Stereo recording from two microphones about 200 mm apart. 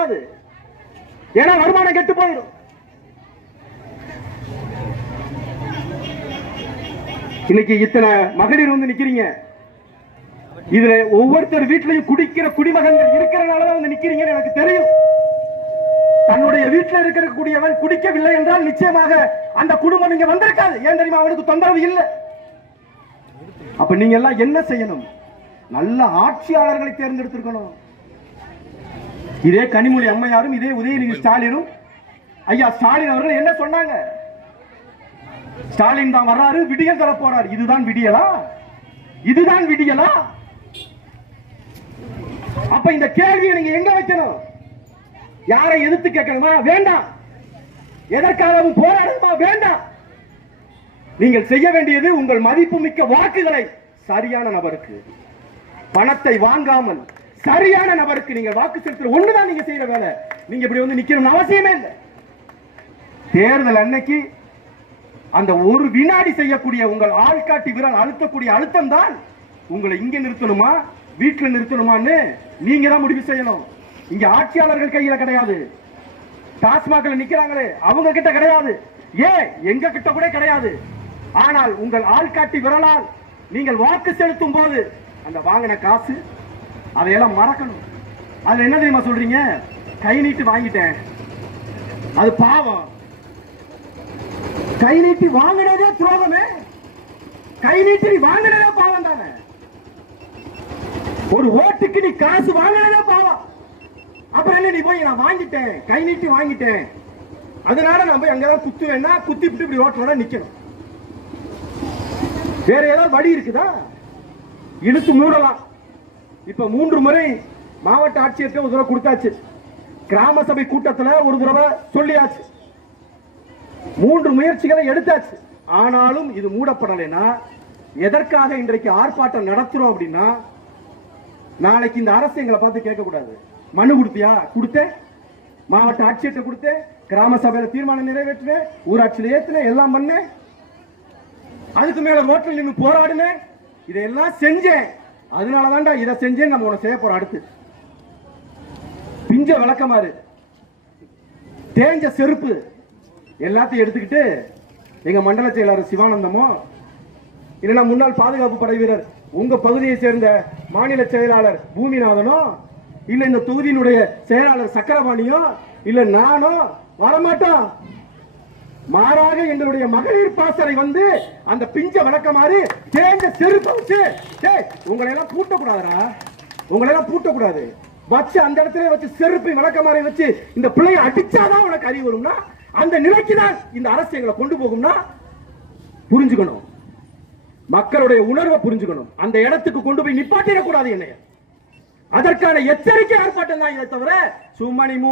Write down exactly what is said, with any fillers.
ஏன்னா வருமானம் கெட்டு போயிடும். இன்னைக்கு இத்தனை மகளிர் வந்து நிக்கிறீங்க. இதுல ஒவ்வொருத்தர் வீட்டிலையும் குடிக்கிற குடிமகன்கள் இருக்கிறனாலதான் வந்து நிக்கிறீங்கன்னு எனக்கு தெரியும். தன்னுடைய வீட்டில் இருக்கக்கூடியவன் குடிக்கவில்லை என்றால் நிச்சயமாக அந்த குடும்பம் இங்க வந்திருக்காது. ஏன் தெரியுமா? அவனுக்கு தொந்தரவு இல்லை. அப்ப நீங்க எல்லாம் என்ன செய்யணும்? நல்ல ஆட்சியாளர்களை தேர்ந்தெடுத்திருக்கணும். இதே கனிமொழி அம்மையாரும் இதே உதயநிதி ஸ்டாலினும், ஐயா ஸ்டாலின் அவர்கள் என்ன சொன்னாங்க? ஸ்டாலின் தான் வர்றாரு, விடியல் தர போறாரு. இதுதான் விடியலா? இதுதான் விடியலா? அப்ப இந்த கேள்வியை நீங்க எங்க வைக்கணும்? யாரை எதிர்த்து கேட்கணுமா? வேண்டாம். எதற்காகவும் போராடணுமா? வேண்டாம். நீங்கள் செய்ய வேண்டியது உங்கள் மதிப்புமிக்க வாக்குகளை சரியான நபருக்கு, பணத்தை வாங்காமல் சரியான நபருக்கு நீங்க வாக்கு செலுத்துற ஒண்ணுதான் நீங்க செய்யற வேலை. நீங்க இப்படி வந்து நிக்கணும்னு அவசியமே இல்லை. தேர்தல் அன்னைக்கு அந்த ஒரு வினாடி செய்யக்கூடிய உங்கள் ஆள்காட்டி விரல் அழுத்தக்கூடிய அழுத்தம் தான் உங்களை இங்க நிறுத்தணுமா வீட்டில் நிறுத்தணுமான்னு நீங்க தான் முடிவு செய்யணும். இங்க ஆட்சியாளர்கள் கையில கிடையாது. டாஸ்மாக்ல நிக்கிறாங்களே அவங்க கிட்ட கிடையாது, ஏன் எங்க கிட்ட கூட கிடையாது. ஆனால் உங்கள் ஆள்காட்டி விரலால் நீங்கள் வாக்கு செலுத்தும் போது அந்த வாங்கின காசு அதையெல்லாம் மறக்கணும். அது என்ன தெரியுமா சொல்றீங்க? கை நீட்டி வாங்கிட்டேன், அது பாவம். கை நீட்டி வாங்கினதே துரோகமே. கை நீட்டி வாங்கினதே பாவம் தானே. ஒரு ஓட்டுக்கு நீ காசு வாங்கினதே பாவம். அப்புறம் என்ன நீ போய் நான் வாங்கிட்டேன், கை நீட்டி வாங்கிட்டேன், அதனால நான் போய் அங்கதான் குத்துவேன்னா குத்திட்டு இப்படி ஓட்டலோட நிக்கணும். வேற ஏதாவது வழி இருக்குதா? இழுத்து மூடலாம். இப்ப மூன்று முறை மாவட்ட ஆட்சியருக்கு ஒரு தடவை கொடுத்தாச்சு, கிராம சபை கூட்டத்தில் ஒரு தடவை சொல்லியாச்சு, மூன்று முயற்சிகளை எடுத்தாச்சு. ஆனாலும் இது மூடப்படலைன்னா எதற்காக இன்றைக்கு ஆர்ப்பாட்டம் நடத்துறோம் அப்படின்னா, நாளைக்கு இந்த அரசு எங்களை பார்த்து கேட்க கூடாது. மனு கொடுத்தியா? கொடுத்தேன். மாவட்ட ஆட்சியர்கிட்ட கொடுத்தேன், கிராம சபையில தீர்மானம் நிறைவேற்றினேன், ஊராட்சியில் ஏற்றினேன், எல்லாம் பண்ணேன், அதுக்கு மேல ரோட்டில் நின்று போராடினேன், இதெல்லாம் செஞ்சேன், அதனாலதான்டா இதை செஞ்சேன் நம்ம உன செய்ய போறோம். அடுத்து பிஞ்ச விளக்கமாறு, தேஞ்ச செருப்பு எல்லாத்தையும் எடுத்துக்கிட்டு எங்க மண்டல செயலாளர் சிவானந்தமோ இல்லைன்னா முன்னாள் பாதுகாப்பு படை வீரர் உங்க பகுதியை சேர்ந்த மாநில செயலாளர் பூமிநாதனோ இல்ல இந்த தொகுதியினுடைய செயலாளர் சக்கரபாணியோ இல்ல நானோ வரமாட்டோம். மாறாக எங்களுடைய மகளிர் பாசறை வந்து அந்த பிஞ்ச விளக்கமாறு தேஞ்ச செருப்பை வச்சு உங்களை எல்லாம் பூட்டக்கூடாதுடா, உங்களை எல்லாம் பூட்டக்கூடாது வச்சு அந்த இடத்துல வச்சு செருப்பை விளக்கமாறை வச்சு இந்த பிள்ளையை அடிச்சாதான் உனக்கு அறிவு வரும்னா அந்த நிலைக்கு தான் இந்த அரசு எங்களை கொண்டு போகும்னா புரிஞ்சுக்கணும். மக்களுடைய உணர்வை புரிஞ்சுக்கணும். அந்த இடத்துக்கு கொண்டு போய் நிப்பாட்டிடக்கூடாது என்னைய. அதற்கான எச்சரிக்கை ஆர்ப்பாட்டம் தான் இதை தவிர சும்மா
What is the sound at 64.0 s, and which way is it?
A man's voice, 60° left (ahead or behind).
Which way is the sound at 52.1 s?
55° left (ahead or behind).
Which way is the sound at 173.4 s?
60° left (ahead or behind).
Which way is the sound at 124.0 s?
60° left (ahead or behind).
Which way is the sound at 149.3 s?
60° left (ahead or behind).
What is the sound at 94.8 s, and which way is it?
A man's voice, 55° left (ahead or behind).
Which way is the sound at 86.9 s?
55° left (ahead or behind).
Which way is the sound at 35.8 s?
55° left (ahead or behind).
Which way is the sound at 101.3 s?
60° left (ahead or behind).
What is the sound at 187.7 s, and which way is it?
A man's voice, 60° left (ahead or behind).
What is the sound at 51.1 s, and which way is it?
Speech, 45° left (ahead or behind).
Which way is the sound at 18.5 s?
50° left (ahead or behind).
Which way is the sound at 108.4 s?
60° left (ahead or behind).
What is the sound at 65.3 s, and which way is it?
A man's voice, 60° left (ahead or behind).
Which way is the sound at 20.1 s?
80° left.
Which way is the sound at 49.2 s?
65° left (ahead or behind).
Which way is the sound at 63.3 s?
55° left (ahead or behind).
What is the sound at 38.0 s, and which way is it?
A man's voice, 50° left (ahead or behind).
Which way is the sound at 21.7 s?
60° left (ahead or behind).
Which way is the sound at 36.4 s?
60° left (ahead or behind).